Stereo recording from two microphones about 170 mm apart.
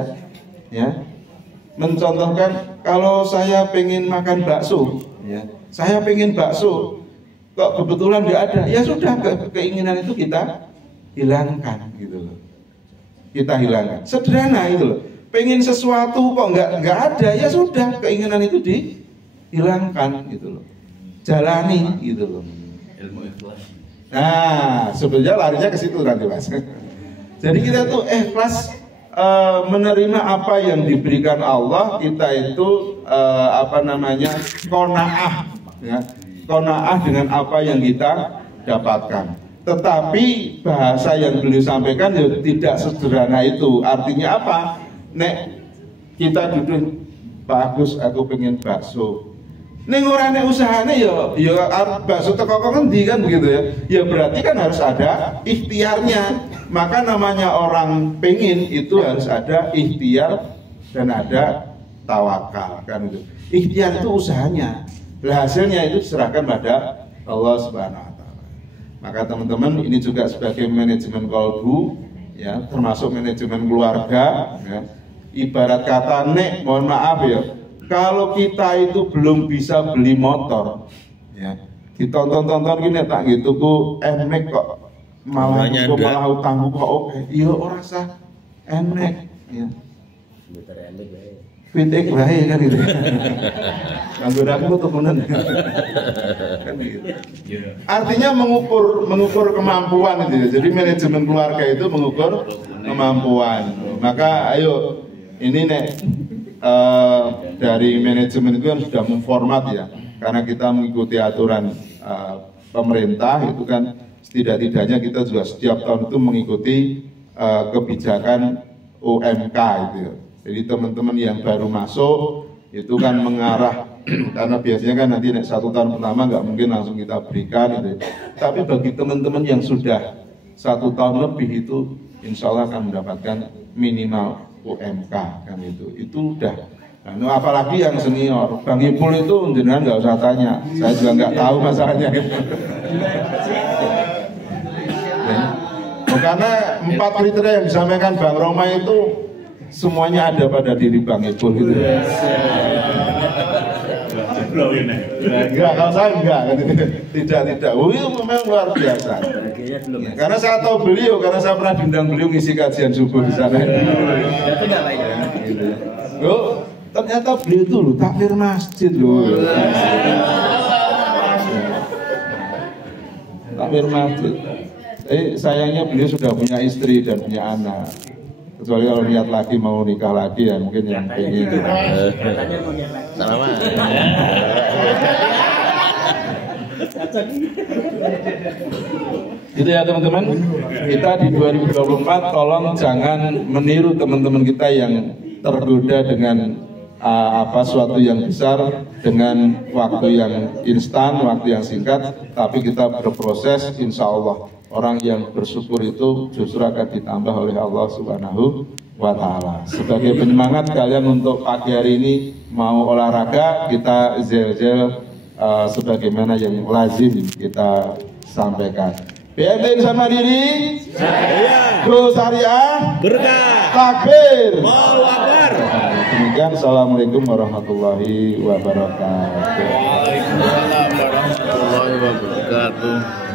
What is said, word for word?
ya, mencontohkan kalau saya pengen makan bakso, ya, saya pengen bakso, kok kebetulan nggak ada, ya sudah ke keinginan itu kita hilangkan, gitu loh. Kita hilangkan, sederhana itu loh. Pengen sesuatu kok nggak nggak ada, ya sudah keinginan itu dihilangkan, gitu loh. Jalani, gitu loh. Ilmu ikhlas. Nah, sebenarnya larinya ke situ nanti Mas. Jadi kita tuh ikhlas uh, menerima apa yang diberikan Allah, kita itu uh, apa namanya qanaah, ya, qanaah dengan apa yang kita dapatkan. Tetapi bahasa yang beliau sampaikan ya tidak sederhana itu. Artinya apa? Nek kita duduk, Pak Agus, aku pengen bakso. Ning ora nek usahane ya ya arep bakso teko ngendi kan begitu ya. Ya berarti kan harus ada ikhtiarnya. Maka namanya orang pengen itu harus ada ikhtiar dan ada tawakal kan gitu. Ikhtiar itu usahanya. Hasilnya itu diserahkan pada Allah Subhanahu wa taala. Maka teman-teman ini juga sebagai manajemen kolbu ya, termasuk manajemen keluarga ya. Ibarat kata nek mohon maaf ya, kalau kita itu belum bisa beli motor, ya, ditonton-tonton gini tak gitu ku enek kok malah ku malah utangku kok oke, iya orang sah enek, ya. Fitek baik kan itu. Anggur aku tuh bener. Kan gitu. Artinya mengukur mengukur kemampuan itu ya. Jadi manajemen keluarga itu mengukur kemampuan. Maka ayo ini nek Uh, dari manajemen itu kan sudah memformat ya, karena kita mengikuti aturan uh, pemerintah itu kan setidak-tidaknya kita juga setiap tahun itu mengikuti uh, kebijakan U M K itu ya. Jadi teman-teman yang baru masuk itu kan mengarah karena biasanya kan nanti satu tahun pertama nggak mungkin langsung kita berikan gitu. Tapi bagi teman-teman yang sudah satu tahun lebih itu insya Allah akan mendapatkan minimal U M K kan itu, itu udah. Nah, apalagi yang senior, Bang Ipul itu jenengan nggak usah tanya, saya juga nggak tahu masalahnya itu. Ya. Oh, karena empat kriteria yang disampaikan Bang Roma itu semuanya ada pada diri Bang Ipul gitu. Enggak, kalau saya enggak, tidak tidak. Oh itu memang luar biasa. Ya, karena saya tahu beliau, karena saya pernah diundang beliau ngisi kajian subuh di sana. Itu enggak lah ya. Gitu. Oh, ternyata beliau itu loh takmir masjid loh. Takmir masjid. Eh sayangnya beliau sudah punya istri dan punya anak. Kecuali kalau niat lagi mau nikah lagi ya mungkin yang pengen. Sama. Itu ya teman-teman. Kita di dua ribu dua puluh empat tolong jangan meniru teman-teman kita yang tergoda dengan uh, apa suatu yang besar dengan waktu yang instan, waktu yang singkat. Tapi kita berproses, insya Allah. Orang yang bersyukur itu justru akan ditambah oleh Allah Subhanahu wa ta'ala. Sebagai penyemangat kalian untuk pagi hari ini mau olahraga, kita zel-zel uh, sebagaimana yang lazim kita sampaikan. P M T Insan Mandiri, Go Syariah, berkah, takbir, Allahu Akbar. Demikian, assalamualaikum warahmatullahi wabarakatuh. Waalaikumsalam warahmatullahi wabarakatuh.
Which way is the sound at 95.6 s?
90° left.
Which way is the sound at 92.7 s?
90° left.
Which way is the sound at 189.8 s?
5° left (ahead or behind).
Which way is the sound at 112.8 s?
10° left (ahead or behind).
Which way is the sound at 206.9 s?
25° right (ahead or behind).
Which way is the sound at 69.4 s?
10° left (ahead or behind).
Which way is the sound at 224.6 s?
90° left.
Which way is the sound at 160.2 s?
15° left (ahead or behind).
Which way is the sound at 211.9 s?
25° right (ahead or behind).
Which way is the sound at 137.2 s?
10° left (ahead or behind).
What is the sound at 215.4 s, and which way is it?
A man's voice, 5° left (ahead or behind).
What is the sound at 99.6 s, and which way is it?
A man's voice, 15° left (ahead or behind).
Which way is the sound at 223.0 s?
90° left.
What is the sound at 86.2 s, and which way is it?
A man's voice, 10° left (ahead or behind).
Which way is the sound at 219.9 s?
25° right (ahead or behind).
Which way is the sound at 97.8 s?
15° left (ahead or behind).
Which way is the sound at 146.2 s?
10° left (ahead or behind).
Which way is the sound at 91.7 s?
10° left (ahead or behind).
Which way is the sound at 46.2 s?
10° left (ahead or behind).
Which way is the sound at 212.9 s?
10° left (ahead or behind).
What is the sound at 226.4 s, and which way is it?
A man's voice, 5° left (ahead or behind).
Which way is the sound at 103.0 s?
5° left (ahead or behind).